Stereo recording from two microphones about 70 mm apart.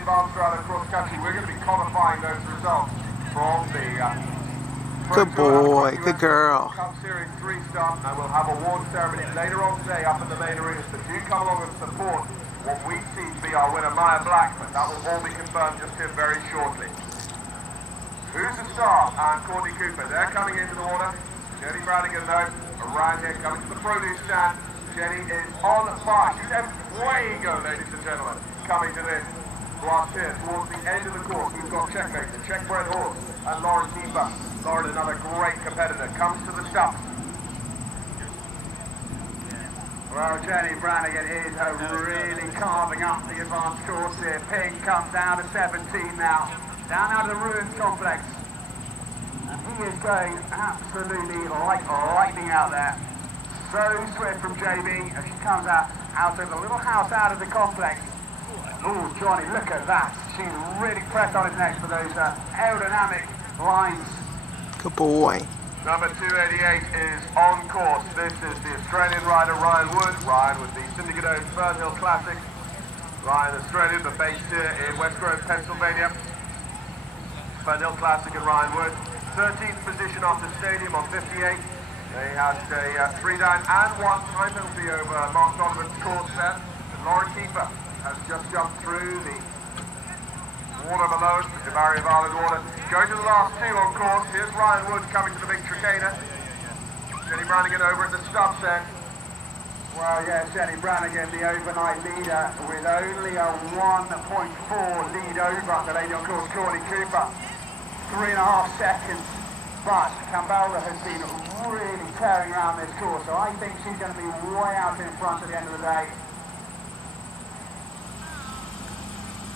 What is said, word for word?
Throughout across country, we're going to be codifying those results from the uh, good boy, good girl. Cup Series three stuff, and we'll have a award ceremony later on today up in the main arena. So do come along and support what we see to be our winner, Maya Blackman. That will all be confirmed just here very shortly. Who's the star? And Courtney Cooper. They're coming into the water. Jenny Bradigan, though, around here coming to the produce stand. Jenny is on fire. She's at fuego, ladies and gentlemen, coming to this blast here towards the end of the course. We've got Checkmate, the Checkbred horse, and Lauren Keeper. Lauren, another great competitor, comes to the stop. Well, Jenny Branigan is uh, really carving up the advanced course here. Ping comes down to seventeen now, down out of the Ruins complex. And he is going absolutely like lightning out there. So swift from J B as she comes out, out of the little house out of the complex. Oh, Johnny, look at that. She's really pressed on his neck for those uh, aerodynamic lines. Good boy. Number two eighty-eight is on course. This is the Australian rider, Ryan Wood. Ryan with the Syndicate-owned Fernhill Classic. Ryan, Australian, but based here in West Grove, Pennsylvania. Fernhill Classic and Ryan Wood. thirteenth position off the stadium on fifty-eight. They had a uh, three down and one time penalty over Mark Donovan's course there. And Lauren Keeper has just jumped through the water below us, the Devaria Valley water. Going to the last two on course. Here's Ryan Wood coming to the big Trakehner. Jenny Branigan over at the stop set. Well, yeah, Jenny Branigan, the overnight leader, with only a one point four lead over the lady on course, Courtney Cooper. Three and a half seconds. But Campbell has been really tearing around this course, so I think she's going to be way out in front at the end of the day.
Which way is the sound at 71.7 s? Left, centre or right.
Right.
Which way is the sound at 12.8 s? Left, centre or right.
Centre.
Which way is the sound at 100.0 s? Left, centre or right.
Centre.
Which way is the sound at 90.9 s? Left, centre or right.
Right.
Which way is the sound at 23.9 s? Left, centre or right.
Centre.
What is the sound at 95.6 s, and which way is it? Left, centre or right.
Vehicle, centre.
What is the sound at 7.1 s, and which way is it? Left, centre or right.
Speech, right.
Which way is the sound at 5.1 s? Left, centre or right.
Centre.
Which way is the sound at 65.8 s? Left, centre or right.
Right.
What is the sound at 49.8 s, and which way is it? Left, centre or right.
Speech, right.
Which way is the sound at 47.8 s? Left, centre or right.
Right.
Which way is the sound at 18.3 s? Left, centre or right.
Right.